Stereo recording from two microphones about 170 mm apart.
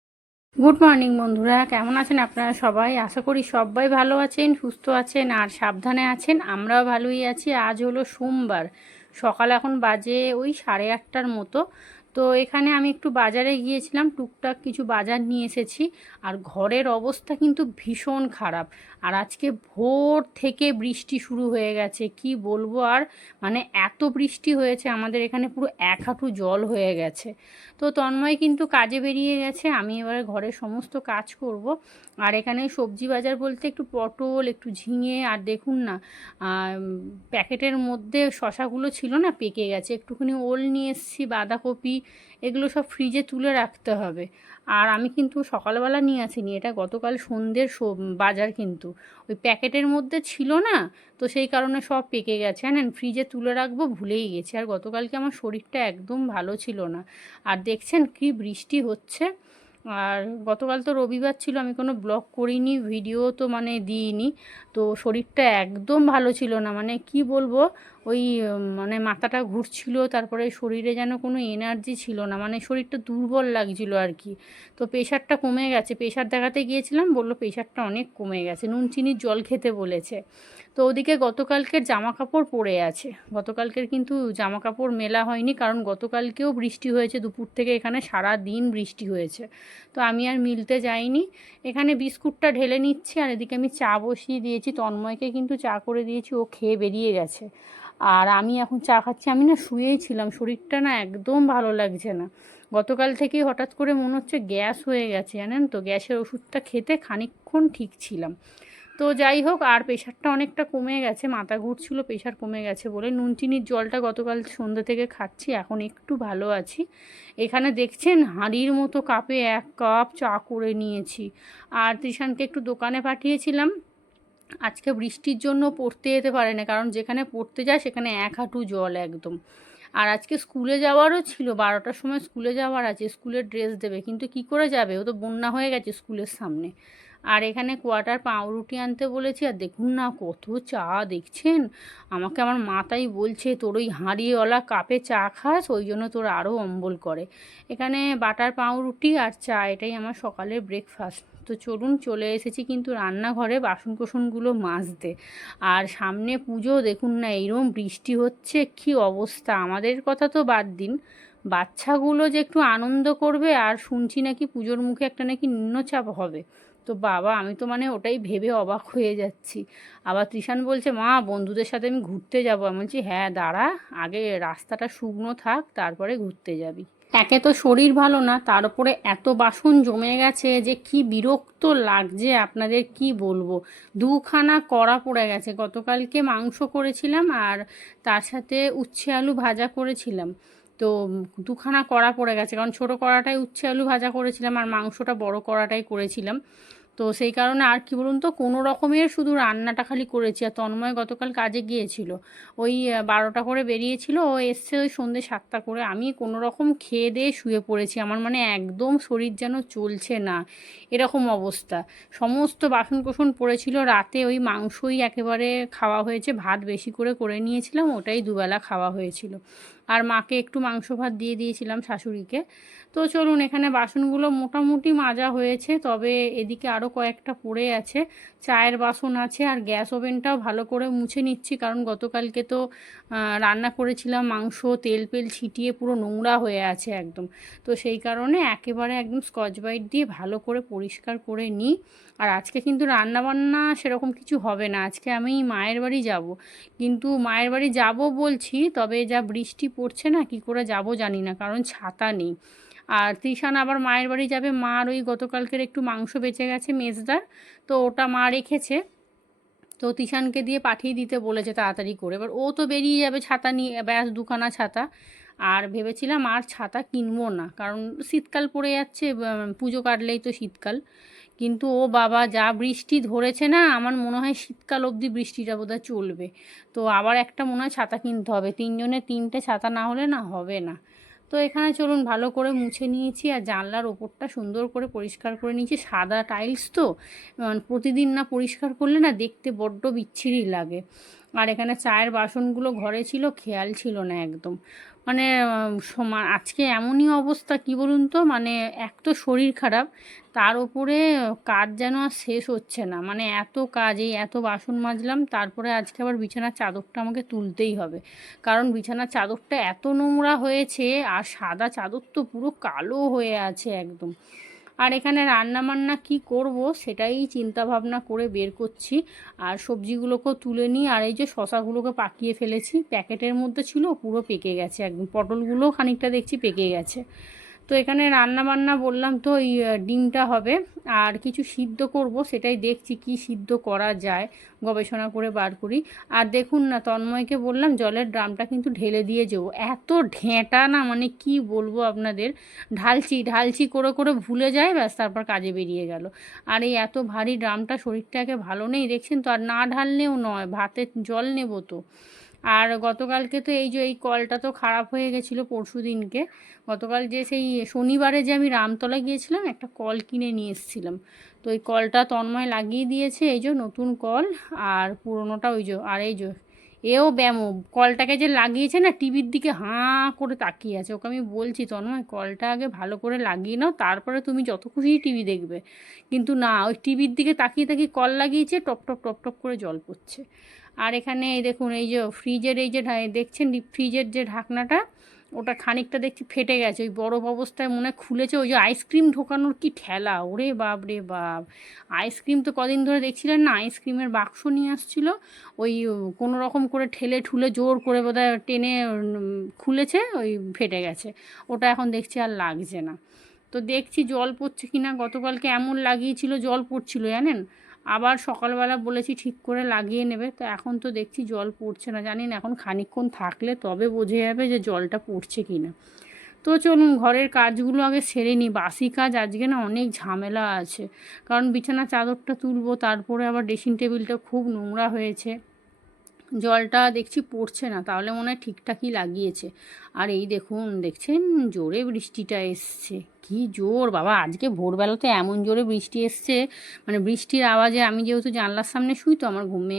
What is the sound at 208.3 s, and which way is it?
A woman's voice, 5° right (ahead or behind).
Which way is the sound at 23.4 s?
10° right (ahead or behind).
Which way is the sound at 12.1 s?
10° right (ahead or behind).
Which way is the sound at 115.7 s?
Centre (ahead or behind).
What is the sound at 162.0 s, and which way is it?
A woman's voice, 5° left (ahead or behind).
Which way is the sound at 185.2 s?
15° right (ahead or behind).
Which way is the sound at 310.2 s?
Centre (ahead or behind).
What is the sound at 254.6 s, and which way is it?
A woman's voice, centre (ahead or behind).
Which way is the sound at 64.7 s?
10° left (ahead or behind).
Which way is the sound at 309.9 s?
10° left (ahead or behind).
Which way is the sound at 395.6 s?
Centre (ahead or behind).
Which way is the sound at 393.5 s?
10° right (ahead or behind).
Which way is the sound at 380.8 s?
5° right (ahead or behind).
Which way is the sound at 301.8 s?
Centre (ahead or behind).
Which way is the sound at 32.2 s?
15° right (ahead or behind).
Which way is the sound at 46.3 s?
5° right (ahead or behind).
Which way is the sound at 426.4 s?
5° right (ahead or behind).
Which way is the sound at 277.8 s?
5° left (ahead or behind).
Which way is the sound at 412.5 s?
Centre (ahead or behind).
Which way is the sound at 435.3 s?
15° left (ahead or behind).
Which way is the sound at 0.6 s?
15° right (ahead or behind).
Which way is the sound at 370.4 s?
5° right (ahead or behind).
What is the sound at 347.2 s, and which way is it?
A woman's voice, 5° right (ahead or behind).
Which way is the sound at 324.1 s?
15° right (ahead or behind).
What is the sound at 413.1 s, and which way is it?
Speech, 5° right (ahead or behind).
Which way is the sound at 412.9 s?
15° left (ahead or behind).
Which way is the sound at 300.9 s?
Centre (ahead or behind).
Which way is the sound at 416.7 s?
5° right (ahead or behind).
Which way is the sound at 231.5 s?
5° right (ahead or behind).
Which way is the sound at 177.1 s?
20° right (ahead or behind).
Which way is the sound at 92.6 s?
Centre (ahead or behind).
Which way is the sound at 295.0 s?
5° left (ahead or behind).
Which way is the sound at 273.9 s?
10° left (ahead or behind).